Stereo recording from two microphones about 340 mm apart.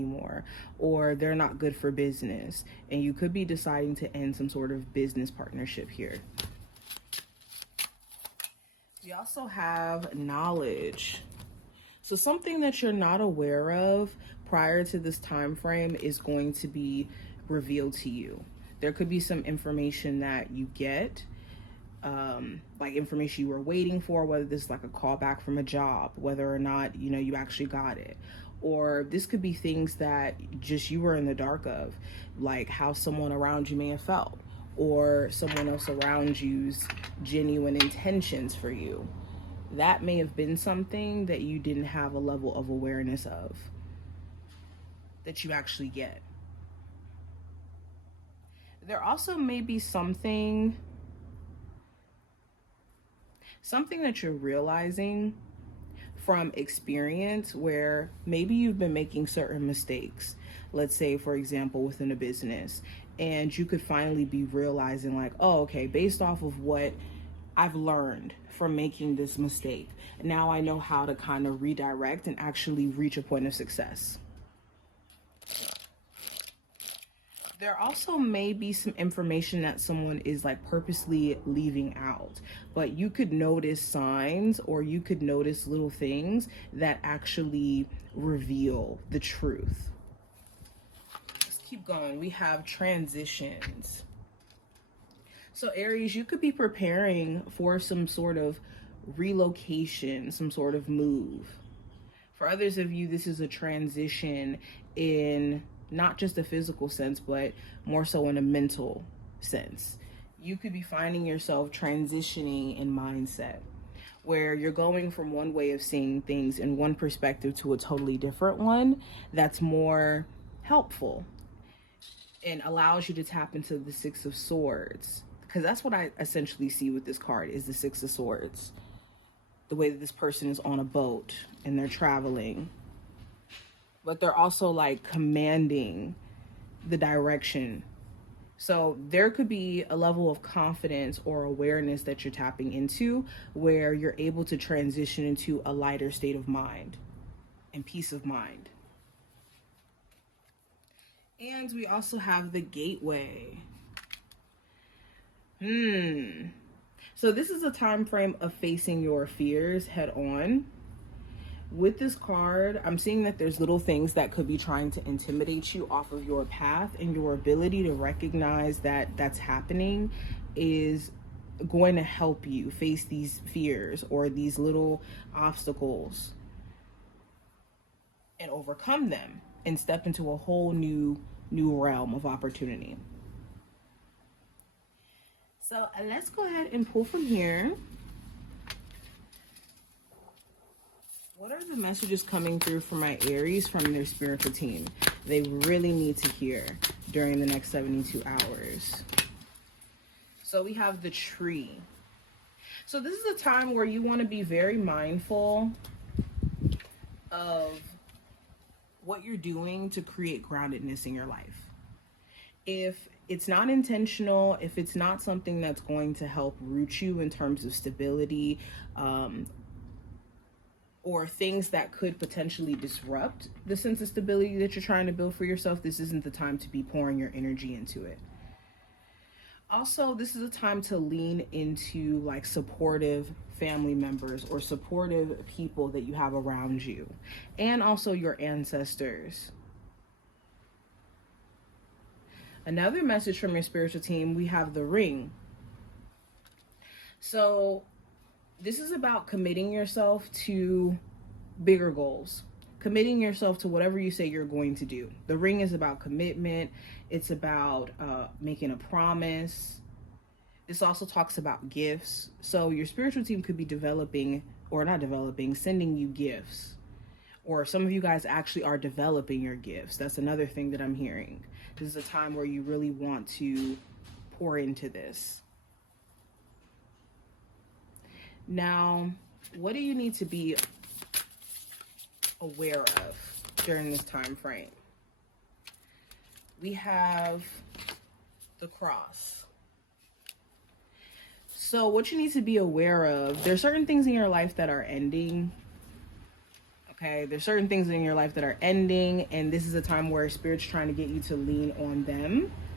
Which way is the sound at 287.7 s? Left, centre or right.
Centre.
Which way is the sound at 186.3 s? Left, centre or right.
Left.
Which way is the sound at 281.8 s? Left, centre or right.
Left.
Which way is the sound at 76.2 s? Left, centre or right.
Centre.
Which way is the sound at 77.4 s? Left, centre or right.
Centre.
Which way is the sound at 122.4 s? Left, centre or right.
Left.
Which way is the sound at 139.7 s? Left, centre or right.
Left.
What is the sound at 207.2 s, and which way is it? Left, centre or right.
Speech, left.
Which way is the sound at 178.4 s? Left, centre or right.
Centre.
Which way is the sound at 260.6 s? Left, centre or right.
Left.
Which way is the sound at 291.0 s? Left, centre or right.
Left.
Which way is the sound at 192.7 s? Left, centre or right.
Centre.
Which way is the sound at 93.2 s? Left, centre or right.
Centre.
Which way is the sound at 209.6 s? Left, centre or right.
Centre.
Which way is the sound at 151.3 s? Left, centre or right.
Left.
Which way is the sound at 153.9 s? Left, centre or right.
Centre.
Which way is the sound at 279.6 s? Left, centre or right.
Left.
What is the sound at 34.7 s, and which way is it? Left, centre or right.
Speech, left.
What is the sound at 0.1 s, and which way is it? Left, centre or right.
Speech, left.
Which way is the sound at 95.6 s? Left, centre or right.
Left.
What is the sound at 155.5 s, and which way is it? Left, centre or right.
Speech, left.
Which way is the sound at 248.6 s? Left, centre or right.
Left.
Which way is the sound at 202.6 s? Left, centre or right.
Left.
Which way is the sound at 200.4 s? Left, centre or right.
Left.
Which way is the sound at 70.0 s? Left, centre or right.
Centre.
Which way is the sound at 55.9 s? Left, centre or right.
Left.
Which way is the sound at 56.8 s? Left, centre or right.
Left.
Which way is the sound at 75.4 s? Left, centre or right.
Centre.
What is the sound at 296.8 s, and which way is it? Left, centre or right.
Speech, left.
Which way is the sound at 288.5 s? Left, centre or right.
Left.